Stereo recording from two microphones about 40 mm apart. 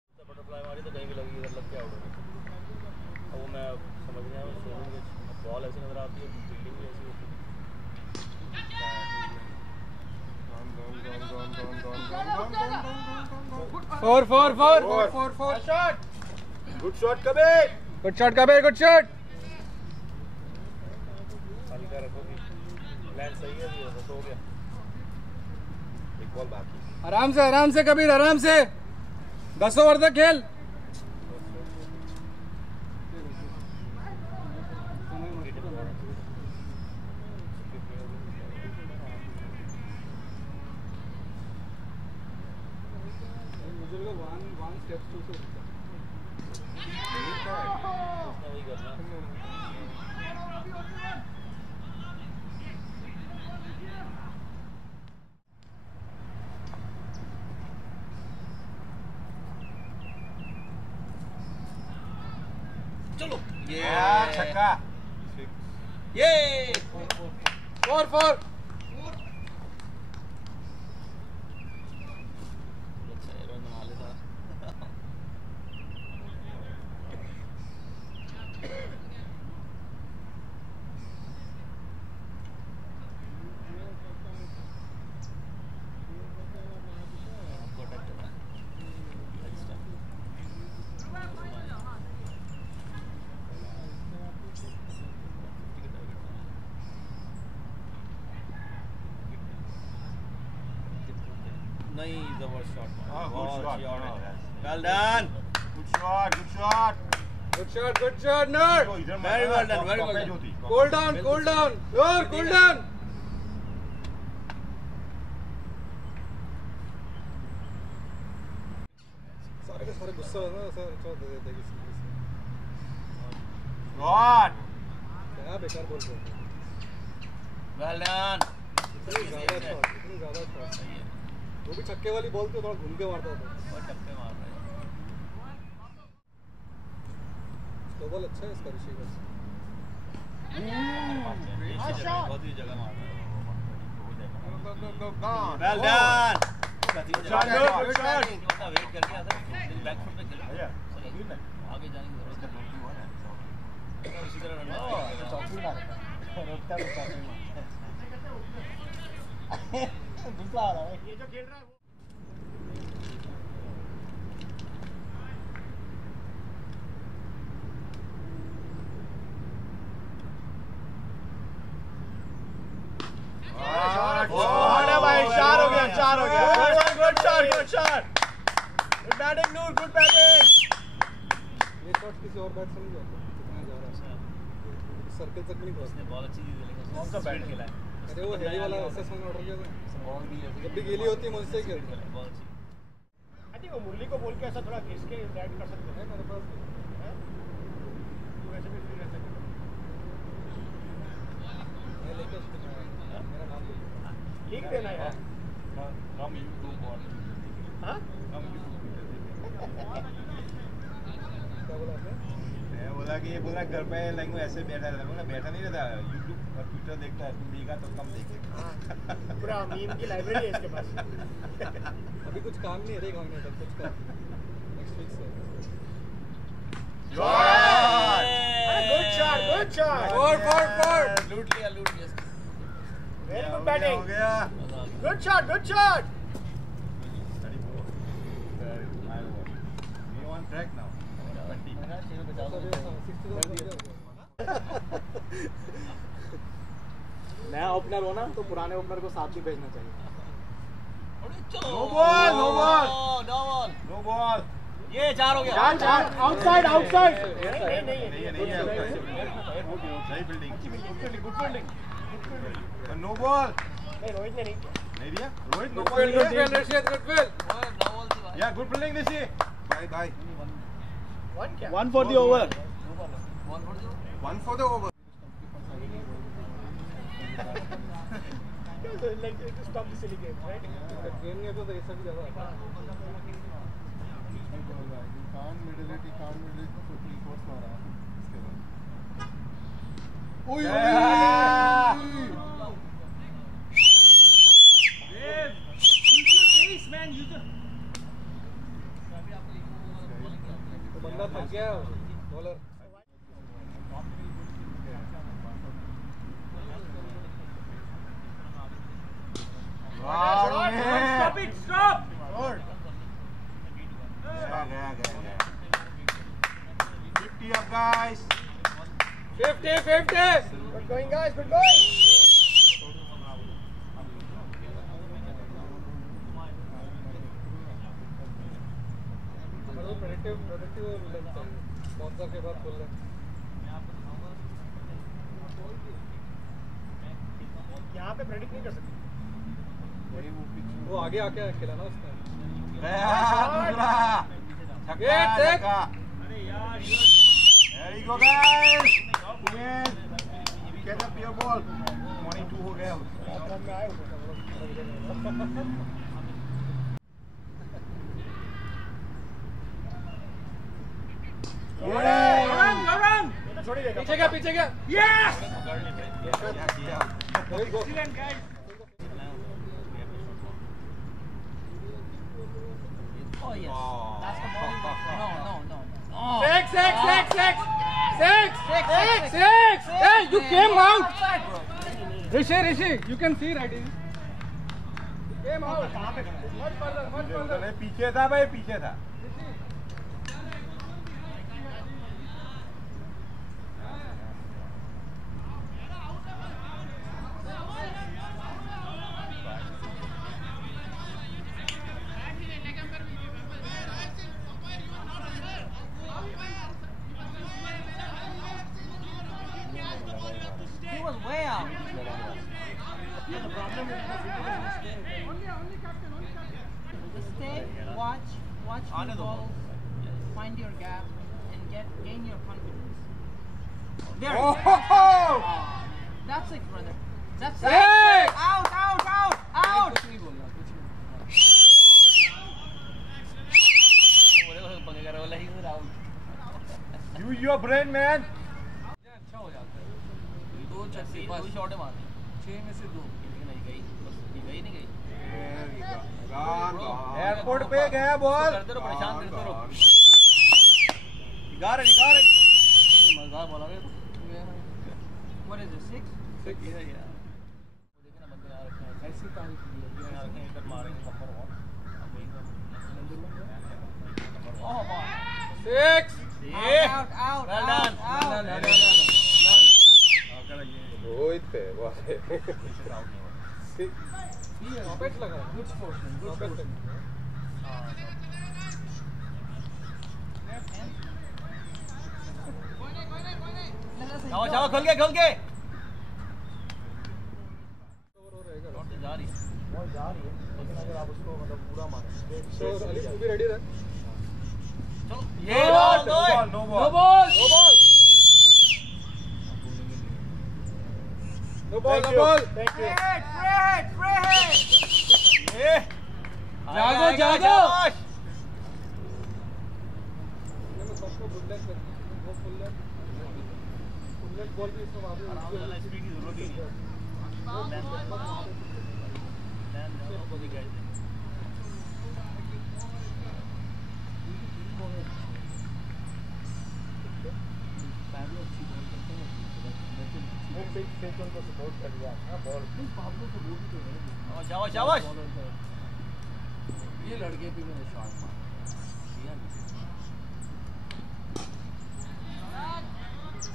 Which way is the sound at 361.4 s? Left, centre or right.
Centre.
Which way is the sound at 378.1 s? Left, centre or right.
Centre.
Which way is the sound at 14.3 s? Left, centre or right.
Right.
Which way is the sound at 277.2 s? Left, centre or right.
Centre.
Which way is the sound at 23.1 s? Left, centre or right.
Centre.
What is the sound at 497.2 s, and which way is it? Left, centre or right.
Owl, right.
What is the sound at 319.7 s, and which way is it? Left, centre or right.
Speech, centre.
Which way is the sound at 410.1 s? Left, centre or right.
Centre.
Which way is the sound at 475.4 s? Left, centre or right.
Right.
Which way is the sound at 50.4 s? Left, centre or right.
Centre.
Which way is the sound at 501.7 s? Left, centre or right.
Right.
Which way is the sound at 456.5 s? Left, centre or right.
Centre.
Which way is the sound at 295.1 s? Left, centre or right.
Left.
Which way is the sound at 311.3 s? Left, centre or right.
Left.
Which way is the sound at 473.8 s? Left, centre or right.
Centre.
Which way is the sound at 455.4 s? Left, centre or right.
Centre.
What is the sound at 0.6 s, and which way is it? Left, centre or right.
Vehicle, centre.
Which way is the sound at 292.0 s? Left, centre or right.
Centre.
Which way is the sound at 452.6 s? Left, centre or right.
Right.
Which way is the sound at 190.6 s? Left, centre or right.
Centre.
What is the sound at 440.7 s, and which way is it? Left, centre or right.
Speech, centre.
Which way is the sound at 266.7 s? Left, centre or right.
Centre.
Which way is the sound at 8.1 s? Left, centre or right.
Centre.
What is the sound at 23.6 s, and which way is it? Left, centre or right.
Vehicle, centre.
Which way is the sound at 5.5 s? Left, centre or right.
Centre.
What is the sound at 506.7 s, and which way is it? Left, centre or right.
Speech, centre.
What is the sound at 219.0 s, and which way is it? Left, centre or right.
Speech, centre.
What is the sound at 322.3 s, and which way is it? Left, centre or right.
Whistle, centre.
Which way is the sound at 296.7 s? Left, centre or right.
Left.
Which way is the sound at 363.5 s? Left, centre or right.
Centre.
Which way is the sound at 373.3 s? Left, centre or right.
Centre.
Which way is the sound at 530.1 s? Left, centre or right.
Centre.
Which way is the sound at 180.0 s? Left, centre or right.
Right.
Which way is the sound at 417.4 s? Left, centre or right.
Centre.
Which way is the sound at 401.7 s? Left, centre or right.
Centre.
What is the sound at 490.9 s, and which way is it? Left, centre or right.
Speech, right.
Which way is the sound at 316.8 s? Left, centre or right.
Centre.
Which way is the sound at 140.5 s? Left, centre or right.
Centre.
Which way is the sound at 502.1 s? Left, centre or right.
Right.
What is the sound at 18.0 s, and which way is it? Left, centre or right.
Speech, right.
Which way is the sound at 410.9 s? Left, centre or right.
Centre.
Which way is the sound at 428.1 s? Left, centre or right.
Centre.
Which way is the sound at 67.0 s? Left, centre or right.
Centre.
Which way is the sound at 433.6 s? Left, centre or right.
Right.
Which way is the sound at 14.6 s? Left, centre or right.
Right.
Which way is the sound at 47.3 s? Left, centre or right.
Centre.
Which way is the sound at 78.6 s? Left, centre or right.
Left.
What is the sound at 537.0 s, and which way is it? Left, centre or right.
Speech, centre.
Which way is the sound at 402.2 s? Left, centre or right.
Centre.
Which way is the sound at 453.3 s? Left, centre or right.
Centre.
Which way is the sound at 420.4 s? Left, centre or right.
Centre.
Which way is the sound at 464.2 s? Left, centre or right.
Centre.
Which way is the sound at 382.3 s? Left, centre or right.
Left.